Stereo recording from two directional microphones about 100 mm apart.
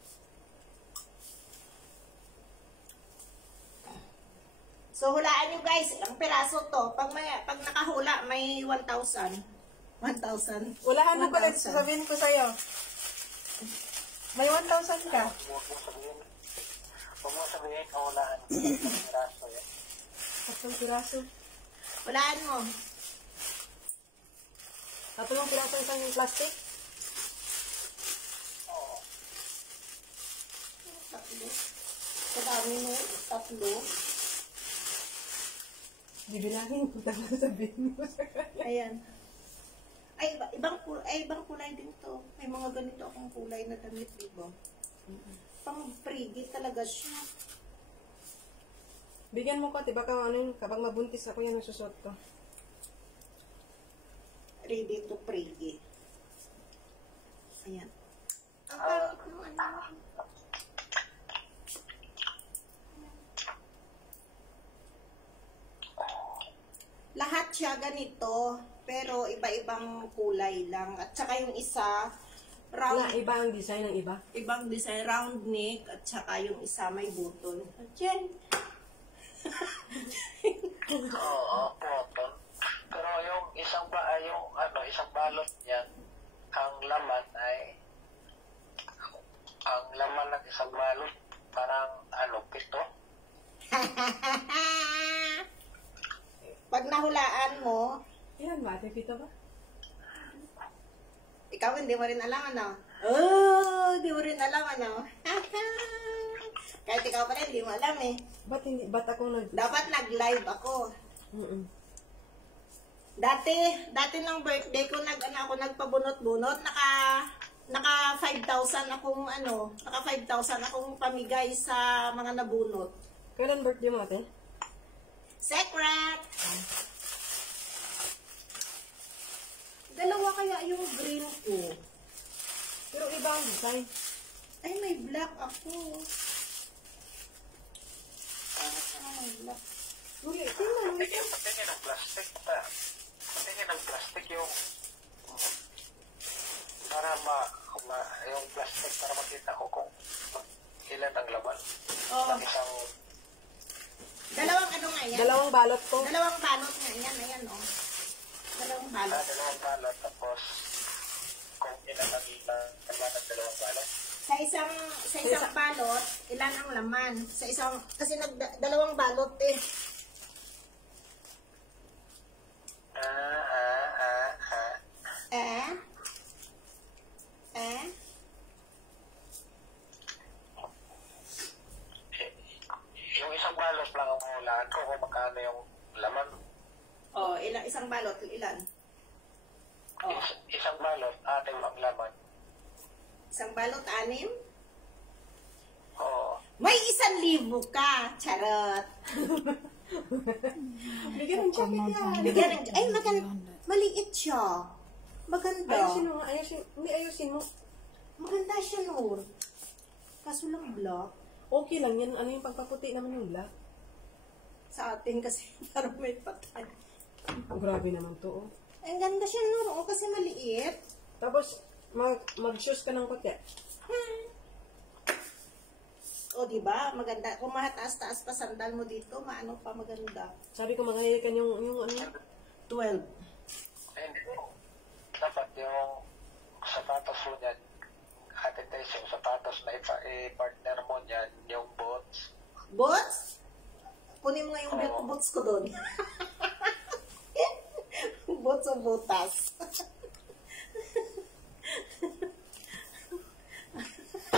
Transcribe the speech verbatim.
So, hulaan nyo guys, ilang piraso to. Pag, may, pag nakahula, may one thousand. one thousand. Hulaan mo pala, sabihin ko sa'yo. May one thousand ka. Huwag mo sabihin, hulaan. Tatlong piraso eh. Tatlong piraso. Hulaan mo. Tatlong piraso isang yung plastic? Oo. Tatlo. Kadami mo, tatlo. Bibilangin ko talaga sabihin mo sa kanya. Ayan. Ay, ibang, ay, ibang kulay din to. May mga ganito akong kulay na damit, diba? Mm-hmm. Pang frigid talaga siya. Bigyan mo ko, diba ka, ano, kapag mabuntis ako yan ang susot ko. Ready to frigid. Ayan. Ang pangit ng ano. Lahat siya ganito, pero iba-ibang kulay lang. At saka yung isa, round. Na, iba ang design ng iba? Ibang design, round neck, at saka yung isa may button. At yan. Oo, button. Pero yung isang ba, yung ano, isang balot niyan, ang laman ay, ang laman ng isang balot, parang ano, pito. Pag nahulaan mo, yan ba? Pito ba? Ikaw hindi mo rin alam, ano? Oh, hindi mo rin alam, ano? Kahit ikaw pa rin, hindi mo alam, eh. Ba't, hindi, ba't ako nag... Dapat nag-live ako. Mm-mm. Dati, dati ng birthday ko, nag, ano, ako nagpabunot-bunot, naka, naka five thousand akong, ano, naka five thousand akong pamigay sa mga nabunot. Kailan birthday mo, ate? Secret! Dalawa kaya yung green ko. Pero iba ang design. Ay, may black ako. Bakit na may black? Uli, tingnan mo. Patingin ng plastic pa. Patingin ng plastic yung para ma, ma yung plastic para makita ko kung ilan ang laman. Oo. Ng isang dalawang ano nga yan? Dalawang balot ko. Dalawang balot nga yan. Ayan o. Oh. Dalawang balot. Ah, dalawang balot. Tapos, kung ilan ang laman ng dalawang balot? Sa isang, sa isang sa balot, ilan ang laman? Sa isang, kasi nag, dalawang balot eh. Ah, ah, ah, ah. Eh? Eh? Yung isang balot lang ang hulaan ko kung magkano yung laman. Oh, ilang isang balot, ilan? Oh. Is, isang balot, anim ang laman. Isang balot, anim? Oo. Oh. May isang libo ka, charot. Bigyan ng jacket yan. Bigyan ng jacket. Ay, maganda. Maliit siya. Maganda. Ayusin mo, ayusin, hindi ayusin mo. Maganda siya, Nur. Kaso lang black. Okay lang yan. Ano yung pagpaputi naman yung black? Sa atin kasi parang may patay. Oh, grabe naman to, oh. Ang ganda siya, Nur. Oh, kasi maliit. Tapos, mag, mag-shoes ka ng kote. Hmm. O, diba? Maganda. Kung mahataas-taas pa sandal mo dito, maano pa maganda. Sabi ko, magalikan yung, yung ano? twelve. Eh, dapat yung sapatos mo niyan, Ate Tess, yung sapatos na i-partner mo niyan, yung boots. Boots? Kunin mo nga yung oh. boots ko doon. Boots o butas.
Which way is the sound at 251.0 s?
Centre (ahead or behind).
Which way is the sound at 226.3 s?
Centre (ahead or behind).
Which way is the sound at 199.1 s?
65° left (ahead or behind).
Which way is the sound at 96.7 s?
Centre (ahead or behind).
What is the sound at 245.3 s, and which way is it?
Giggle, centre (ahead or behind).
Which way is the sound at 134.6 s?
Centre (ahead or behind).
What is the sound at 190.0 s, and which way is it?
Speech, 25° left (ahead or behind).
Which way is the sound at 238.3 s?
25° left (ahead or behind).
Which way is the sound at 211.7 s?
70° left (ahead or behind).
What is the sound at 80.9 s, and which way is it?
Speech, 20° left (ahead or behind).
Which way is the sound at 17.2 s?
25° left (ahead or behind).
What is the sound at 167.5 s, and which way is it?
Speech, 15° left (ahead or behind).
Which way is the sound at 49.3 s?
65° left (ahead or behind).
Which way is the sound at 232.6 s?
Centre (ahead or behind).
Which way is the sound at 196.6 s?
Centre (ahead or behind).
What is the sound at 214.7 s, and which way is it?
A woman's voice, centre (ahead or behind).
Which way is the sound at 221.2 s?
60° left (ahead or behind).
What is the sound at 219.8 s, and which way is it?
A woman's voice, 20° left (ahead or behind).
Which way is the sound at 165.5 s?
Centre (ahead or behind).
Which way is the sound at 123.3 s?
60° left (ahead or behind).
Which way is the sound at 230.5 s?
65° left (ahead or behind).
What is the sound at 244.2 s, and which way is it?
A woman's voice, centre (ahead or behind).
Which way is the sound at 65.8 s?
25° left (ahead or behind).